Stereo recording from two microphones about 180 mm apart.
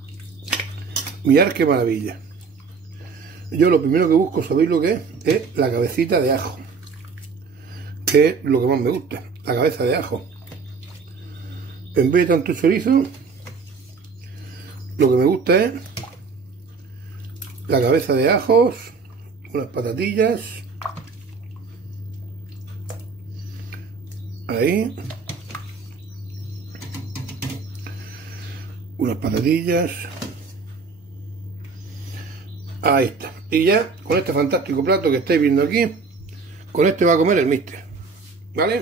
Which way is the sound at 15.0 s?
55° right (ahead or behind).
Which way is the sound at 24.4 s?
65° right (ahead or behind).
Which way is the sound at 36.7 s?
45° right (ahead or behind).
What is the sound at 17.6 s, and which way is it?
Speech, 65° right (ahead or behind).